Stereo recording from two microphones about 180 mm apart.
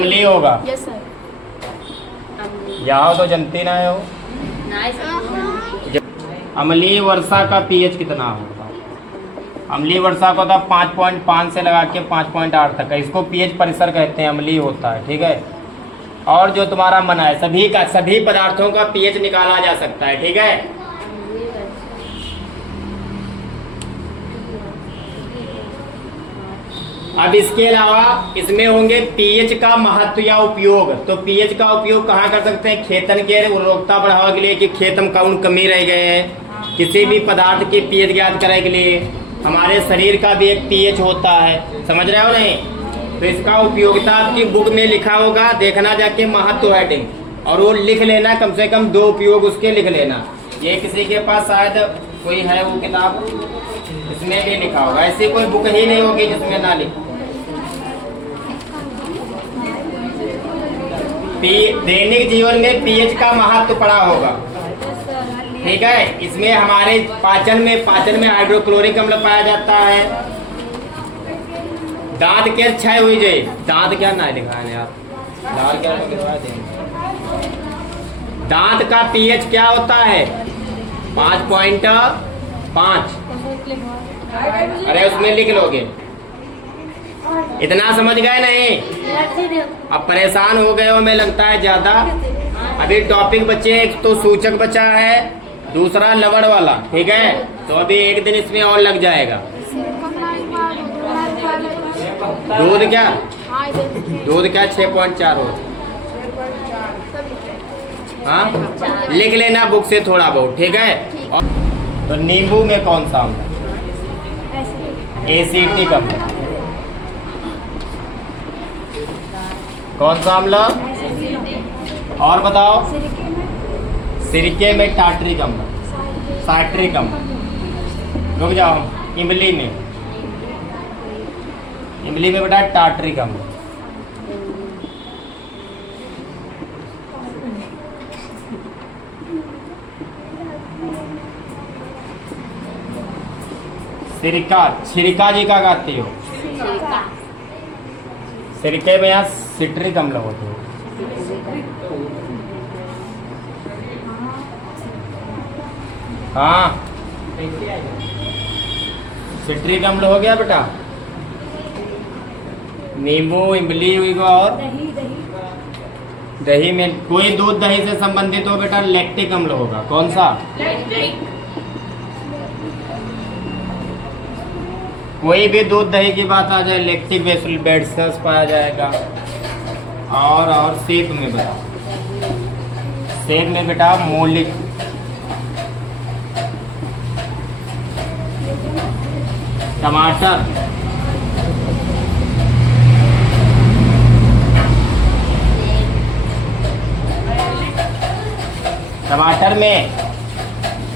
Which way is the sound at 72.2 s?
70° right (ahead or behind).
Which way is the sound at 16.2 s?
10° right (ahead or behind).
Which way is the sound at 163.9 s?
35° right (ahead or behind).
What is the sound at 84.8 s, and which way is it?
A man's voice, 70° right (ahead or behind).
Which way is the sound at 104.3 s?
70° right (ahead or behind).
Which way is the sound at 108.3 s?
70° right (ahead or behind).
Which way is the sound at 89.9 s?
65° right (ahead or behind).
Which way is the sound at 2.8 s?
15° right (ahead or behind).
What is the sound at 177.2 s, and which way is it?
Speech, 50° right (ahead or behind).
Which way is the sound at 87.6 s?
55° right (ahead or behind).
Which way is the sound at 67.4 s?
70° right (ahead or behind).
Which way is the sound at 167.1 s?
30° right (ahead or behind).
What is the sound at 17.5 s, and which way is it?
A man's voice, 40° right (ahead or behind).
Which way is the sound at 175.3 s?
Centre (ahead or behind).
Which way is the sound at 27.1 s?
65° right (ahead or behind).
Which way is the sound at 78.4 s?
65° right (ahead or behind).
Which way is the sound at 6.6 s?
20° right (ahead or behind).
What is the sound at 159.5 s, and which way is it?
A man's voice, 20° right (ahead or behind).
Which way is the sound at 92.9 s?
65° right (ahead or behind).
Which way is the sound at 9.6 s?
10° right (ahead or behind).